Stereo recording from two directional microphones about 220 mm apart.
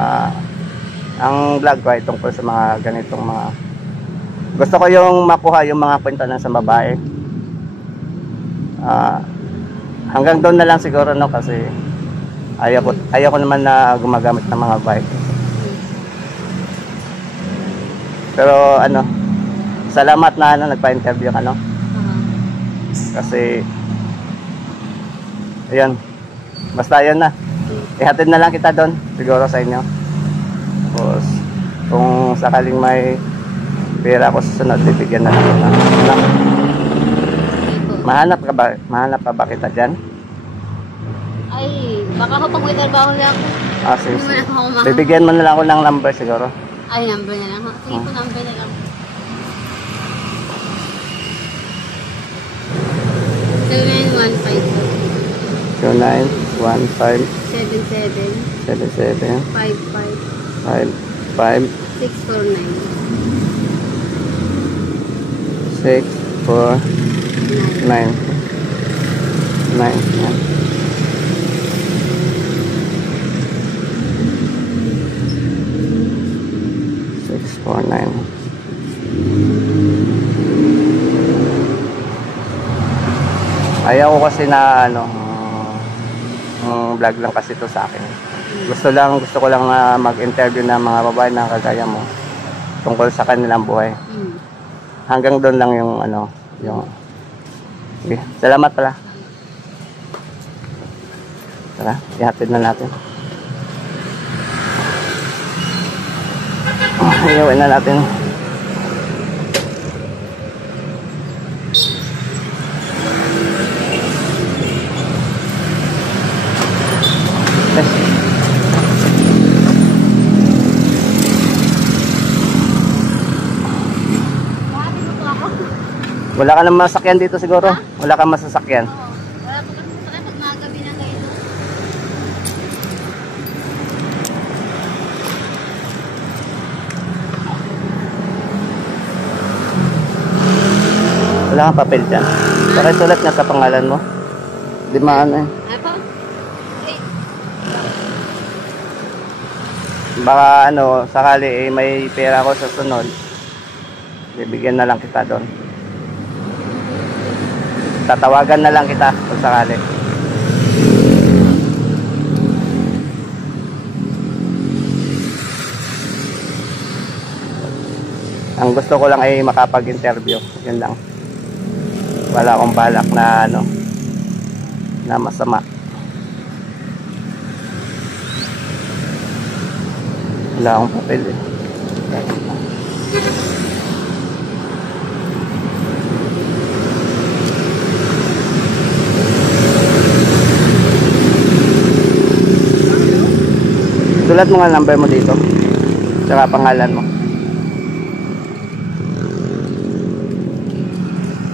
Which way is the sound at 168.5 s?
5° left (ahead or behind).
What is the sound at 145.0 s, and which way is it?
Speech, 5° left (ahead or behind).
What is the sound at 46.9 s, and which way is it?
A woman's voice, 20° left (ahead or behind).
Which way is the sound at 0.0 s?
5° left (ahead or behind).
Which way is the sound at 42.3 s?
25° left (ahead or behind).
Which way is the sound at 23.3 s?
5° left (ahead or behind).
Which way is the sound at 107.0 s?
Centre (ahead or behind).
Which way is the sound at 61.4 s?
10° left (ahead or behind).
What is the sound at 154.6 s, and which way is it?
Speech, 5° left (ahead or behind).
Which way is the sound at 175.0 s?
5° left (ahead or behind).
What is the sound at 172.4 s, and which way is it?
A man's voice, 5° left (ahead or behind).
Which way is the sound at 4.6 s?
5° left (ahead or behind).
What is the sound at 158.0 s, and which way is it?
A man's voice, 5° left (ahead or behind).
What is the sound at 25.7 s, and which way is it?
Speech, 5° left (ahead or behind).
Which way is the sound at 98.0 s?
5° left (ahead or behind).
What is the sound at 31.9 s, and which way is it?
Speech, 5° left (ahead or behind).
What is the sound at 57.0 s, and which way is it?
Speech, 10° left (ahead or behind).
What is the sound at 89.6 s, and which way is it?
Speech, 5° left (ahead or behind).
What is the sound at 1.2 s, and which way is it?
A man's voice, centre (ahead or behind).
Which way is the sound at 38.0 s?
5° left (ahead or behind).